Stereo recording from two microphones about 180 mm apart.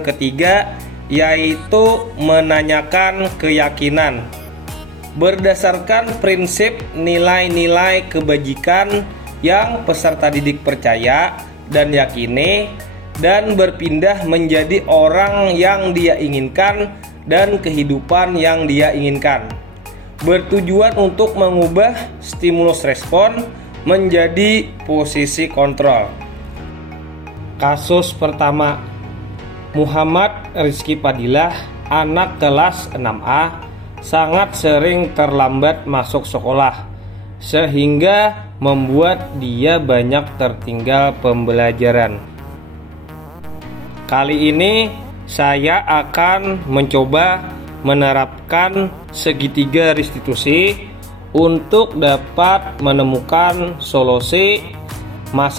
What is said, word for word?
ketiga yaitu menanyakan keyakinan. Berdasarkan prinsip nilai-nilai kebajikan yang peserta didik percaya dan yakini, dan berpindah menjadi orang yang dia inginkan dan kehidupan yang dia inginkan. Bertujuan untuk mengubah stimulus respon menjadi posisi kontrol. Kasus pertama, Muhammad Rizky Fadilah, anak kelas enam A, sangat sering terlambat masuk sekolah, sehingga membuat dia banyak tertinggal pembelajaran. Kali ini saya akan mencoba menerapkan segitiga restitusi untuk dapat menemukan solusi masalah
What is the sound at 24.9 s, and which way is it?
Speech, 45° right (ahead or behind).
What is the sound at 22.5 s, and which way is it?
Speech, 60° right (ahead or behind).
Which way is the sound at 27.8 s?
30° right (ahead or behind).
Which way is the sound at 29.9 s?
25° right (ahead or behind).